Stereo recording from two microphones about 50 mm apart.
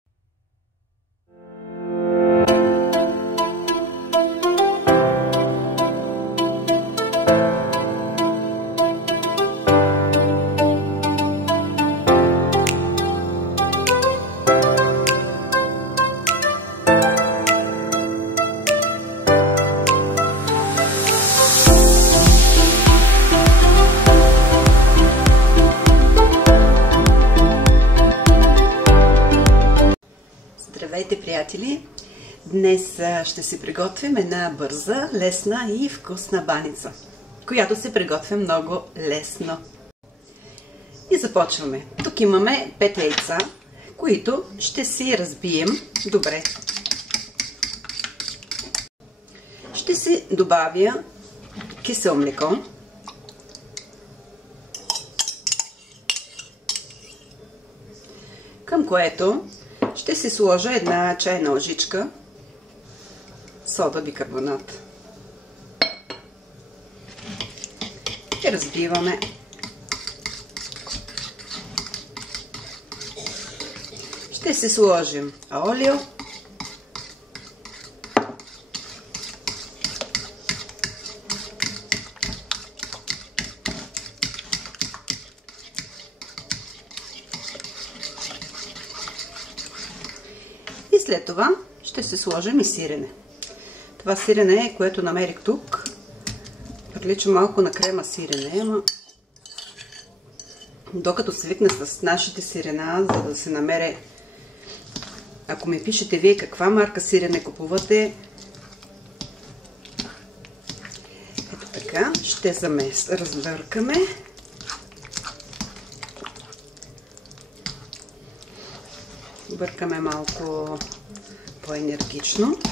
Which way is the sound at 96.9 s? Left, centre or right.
Right.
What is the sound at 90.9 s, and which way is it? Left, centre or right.
Speech, right.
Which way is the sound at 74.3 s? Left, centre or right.
Right.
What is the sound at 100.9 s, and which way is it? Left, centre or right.
Speech, right.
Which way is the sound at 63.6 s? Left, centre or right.
Right.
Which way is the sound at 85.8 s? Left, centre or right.
Centre.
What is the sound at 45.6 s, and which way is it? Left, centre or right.
Cutlery, centre.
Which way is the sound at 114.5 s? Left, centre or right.
Centre.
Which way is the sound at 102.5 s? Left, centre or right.
Right.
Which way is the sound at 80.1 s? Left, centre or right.
Centre.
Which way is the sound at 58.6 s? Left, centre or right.
Right.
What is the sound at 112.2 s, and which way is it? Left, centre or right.
Speech, right.